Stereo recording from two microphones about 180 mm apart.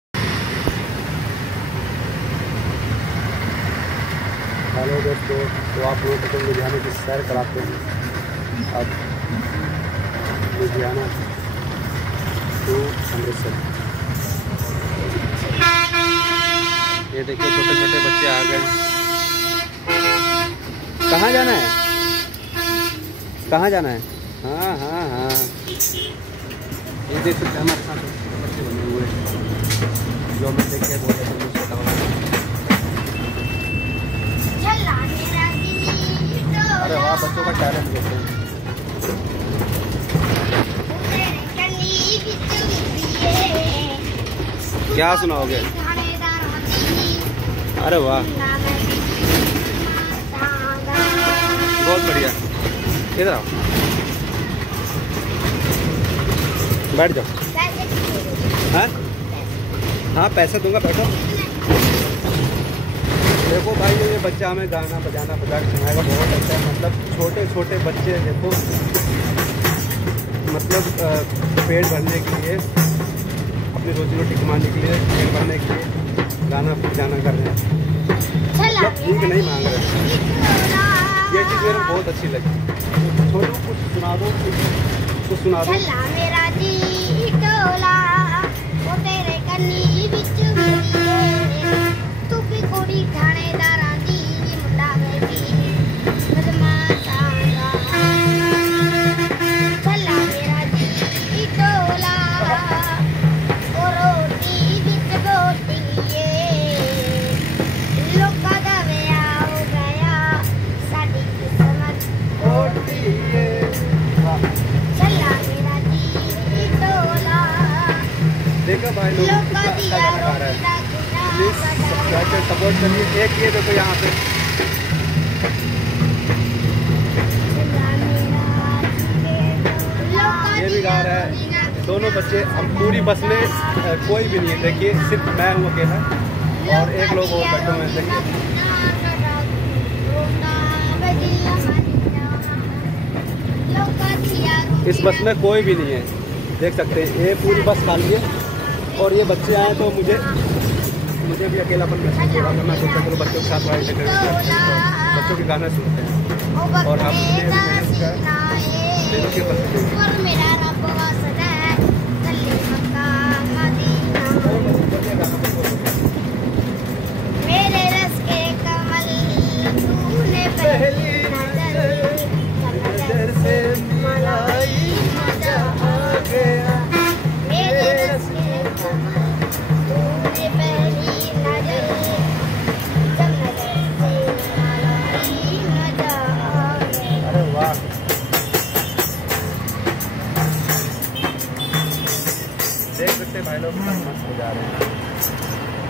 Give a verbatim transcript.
Hello दोस्तों, तो आप लोगों को लुधियाना की सैर कराते हैं। अब लुधियाना टू अमृतसर। ये देखिए छोटे छोटे बच्चे आ गए। कहाँ जाना है? कहाँ जाना है? हाँ हाँ हाँ, ये देख सकते हैं हमारे साथ बच्चे बने हुए जो हमें देखे बहुत अच्छा लगता है। अरे वाह, बच्चों का टैलेंट देखते हैं। क्या सुनाओगे? अरे वाह, बहुत बढ़िया। इधर आओ, बैठ जाओ। हाँ हाँ, पैसे दूंगा, बैठो। देखो भाई, ये बच्चा हमें गाना बजाना बजा के सुनाएगा, बहुत अच्छा है। मतलब छोटे छोटे बच्चे देखो, मतलब पेट भरने के लिए, अपनी रोजी रोटी कमाने के लिए, पेट भरने के लिए गाना बजाना कर रहे हैं। मतलब भीख नहीं मांग रहे हैं। ये चीज़ मेरे बहुत अच्छी लगी। छोटू कुछ सुना दो, कुछ सुना दो। मेरा जी टोला वो तेरे कन्नी विच तू भी कोड़ी थानेदारां दी मुंडा वेगी बदमाशां दा। चला मेरा जी टोला वो रोटी विच गोटीए लोकां दा विआह हो गया साडी किस्मत गोटीए। चला मेरा जी टोला। देखो भाई लोग कितना अच्छा गाना गा रहा है। प्लीज सब्सक्राइब कर सपोर्ट करिए। एक ये देखो यहाँ पे ये भी गा रहा है। दोनों बच्चे, हम पूरी बस में कोई भी नहीं है, देखिए सिर्फ मैं हूँ अकेला और एक लोग और बैठे हुए हैं। देखिए इस बस में कोई भी नहीं है, देख सकते हैं। ये पूरी बस खाली है और ये बच्चे आए तो मुझे मुझे भी अकेलापन महसूस हो रहा था। मैं सोचा चलो बच्चों के साथ वाइट बच्चों के गाने सुनते हैं और हमने मेहनत किया के बच्चे मेरे रस के कमल तूने पहली नजर से मलाई मजा आ गया। मेरे रस के कमल तूने पहली नजर जब नजर से मलाई मजा आ गया। अरे वाह, देख सकते भाई लोग मस्त मजा आ रहे हैं।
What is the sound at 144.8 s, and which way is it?
Speech, 5° left (ahead or behind).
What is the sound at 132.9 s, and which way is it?
Speech, 5° left (ahead or behind).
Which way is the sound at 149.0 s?
30° left (ahead or behind).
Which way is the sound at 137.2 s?
5° right (ahead or behind).